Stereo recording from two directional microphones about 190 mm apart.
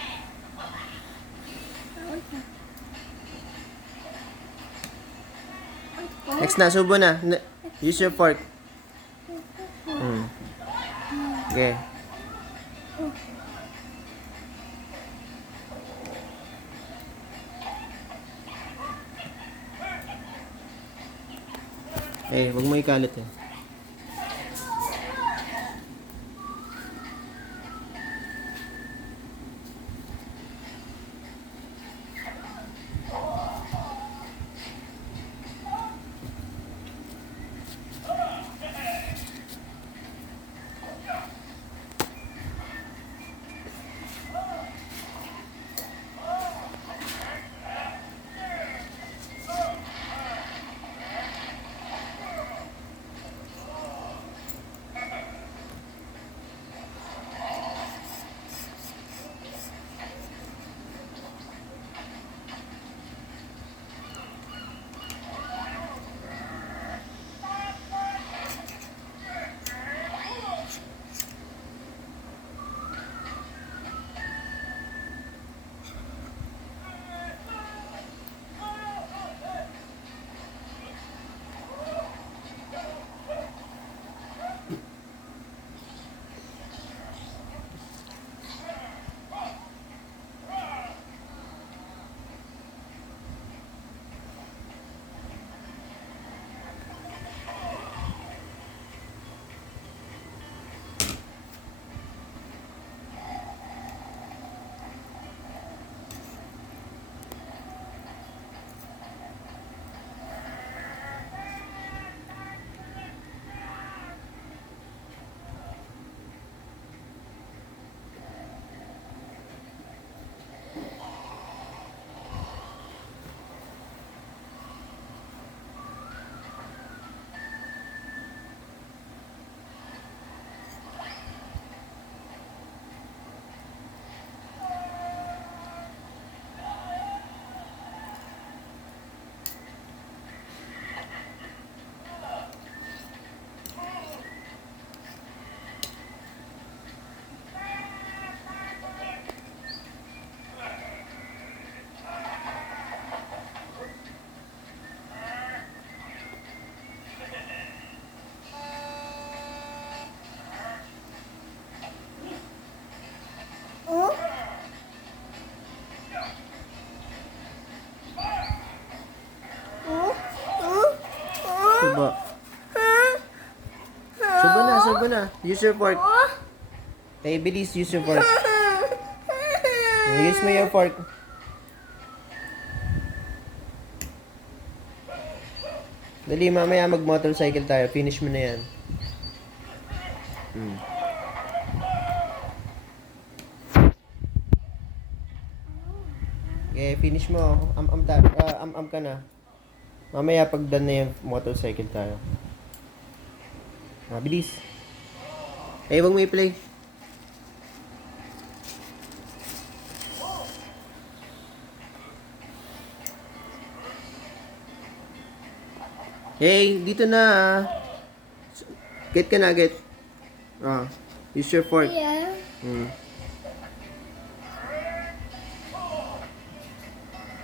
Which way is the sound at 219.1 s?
15° right (ahead or behind).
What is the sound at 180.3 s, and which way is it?
Speech, 10° right (ahead or behind).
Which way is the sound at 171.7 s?
10° right (ahead or behind).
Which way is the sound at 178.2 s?
15° right (ahead or behind).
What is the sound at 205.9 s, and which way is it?
Speech, 20° right (ahead or behind).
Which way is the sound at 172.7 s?
5° right (ahead or behind).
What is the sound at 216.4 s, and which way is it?
Speech, 25° right (ahead or behind).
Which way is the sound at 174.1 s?
10° right (ahead or behind).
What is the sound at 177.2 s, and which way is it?
Speech, centre (ahead or behind).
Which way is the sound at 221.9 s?
20° right (ahead or behind).